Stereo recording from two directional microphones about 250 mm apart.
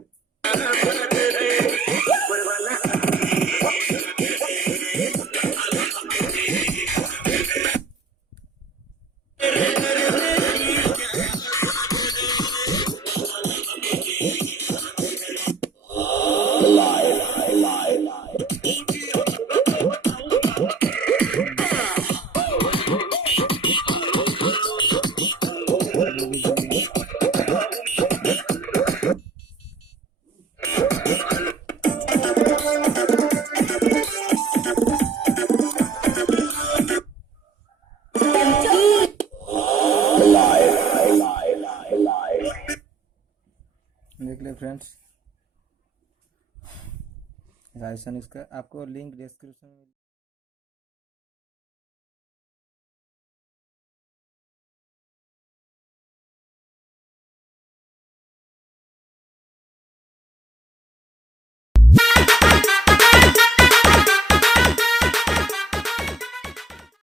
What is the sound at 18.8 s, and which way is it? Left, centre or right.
Beatboxing, centre.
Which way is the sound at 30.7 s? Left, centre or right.
Centre.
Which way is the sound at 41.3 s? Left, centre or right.
Centre.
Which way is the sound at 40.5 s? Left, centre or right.
Centre.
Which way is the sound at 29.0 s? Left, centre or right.
Centre.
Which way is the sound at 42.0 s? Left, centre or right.
Centre.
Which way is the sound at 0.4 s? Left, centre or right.
Centre.